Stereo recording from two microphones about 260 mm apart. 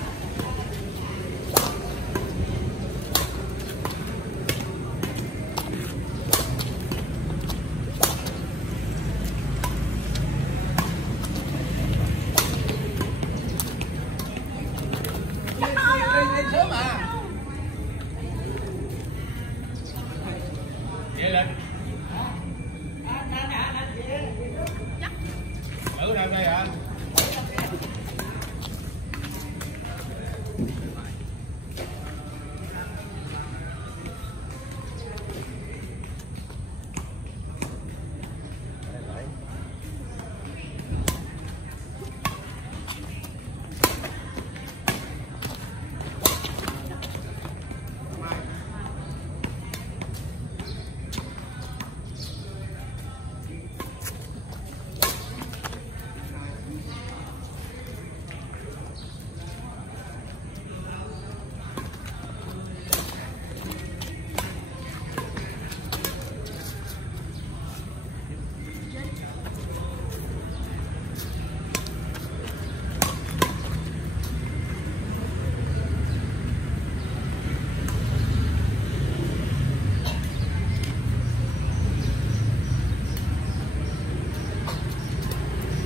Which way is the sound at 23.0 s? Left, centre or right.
Left.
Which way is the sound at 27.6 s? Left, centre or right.
Centre.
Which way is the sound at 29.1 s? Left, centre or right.
Centre.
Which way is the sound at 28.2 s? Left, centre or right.
Centre.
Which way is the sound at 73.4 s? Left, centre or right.
Centre.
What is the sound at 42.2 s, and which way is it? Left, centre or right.
Chop, centre.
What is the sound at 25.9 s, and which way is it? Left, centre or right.
Vehicle, right.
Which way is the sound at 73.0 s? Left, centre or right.
Centre.